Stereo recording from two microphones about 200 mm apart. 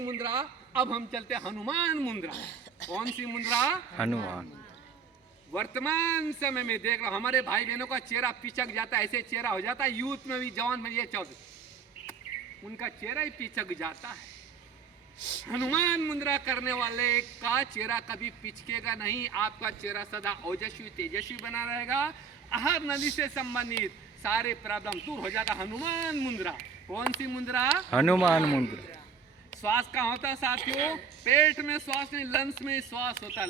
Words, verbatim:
मुद्रा। अब हम चलते हनुमान मुद्रा। कौन सी मुद्रा? हनुमान। वर्तमान समय में देख लो हमारे भाई बहनों का चेहरा पिचक जाता है, ऐसे चेहरा हो जाता है, यूथ में भी जवान में ये चौदह उनका चेहरा ही पिचक जाता है। हनुमान मुद्रा करने वाले का चेहरा कभी पिचकेगा नहीं, आपका चेहरा सदा ओजस्वी तेजस्वी बना रहेगा। आहर नदी से संबंधित सारे प्रॉब्लम दूर हो जाता। हनुमान मुद्रा। कौन सी मुद्रा? हनुमान मुद्रा। श्वास का होता साथियों, पेट में श्वास नहीं, लंग्स में श्वास होता।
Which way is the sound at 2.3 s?
60° left (ahead or behind).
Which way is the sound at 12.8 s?
10° left (ahead or behind).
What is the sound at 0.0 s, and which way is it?
A man's voice, 20° right (ahead or behind).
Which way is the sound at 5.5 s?
10° left (ahead or behind).